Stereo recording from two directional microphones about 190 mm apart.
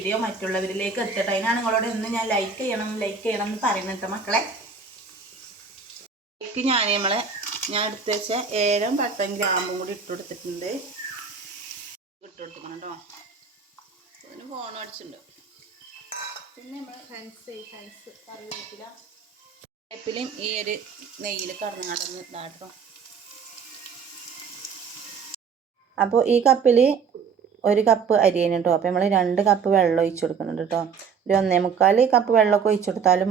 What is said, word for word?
Video മറ്റുള്ളവരിലേക്ക് എത്തട്ടെ. അതിനാണ് നിങ്ങളോട് ഒന്ന് ഞാൻ ലൈക്ക് ചെയ്യണം ലൈക്ക് ചെയ്യണം എന്ന് പറയുന്നത് മക്കളെ. ലൈക്ക് ഞാൻ നമ്മൾ ഞാൻ എടുത്ത് വെച്ച ഏലം പട്ടയും ഗ്രാമ്പും കൂടി ഇട്ട് കൊടുത്തിട്ടുണ്ട്. ഇട്ട് കൊടുത്തിക്കണം കേട്ടോ. അതിന് ഫോൺ അടിച്ചിട്ടുണ്ട്. പിന്നെ നമ്മൾ ഫ്രണ്ട്സ് ഫ്രണ്ട്സ് കറിവേപ്പില വേപ്പിലയും ഈ ഒരു നെയ്യിൽ കടന്ന് കടന്ന് ഇടാട്ടോ. അപ്പോൾ ഈ കപ്പിൽ ഒരു കപ്പ് അരിയാണ് കേട്ടോ. അപ്പോൾ നമ്മൾ രണ്ട് കപ്പ് വെള്ളം ഒഴിച്ചു കൊടുക്കുന്നുണ്ട് കേട്ടോ. ഒരു ഒന്നേ മുക്കാൽ കപ്പ് വെള്ളമൊക്കെ ഒഴിച്ചു കൊടുത്താലും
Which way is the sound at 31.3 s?
5° right (ahead or behind).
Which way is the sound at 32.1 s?
15° left (ahead or behind).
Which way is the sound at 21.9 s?
35° right (ahead or behind).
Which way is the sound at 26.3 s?
15° left (ahead or behind).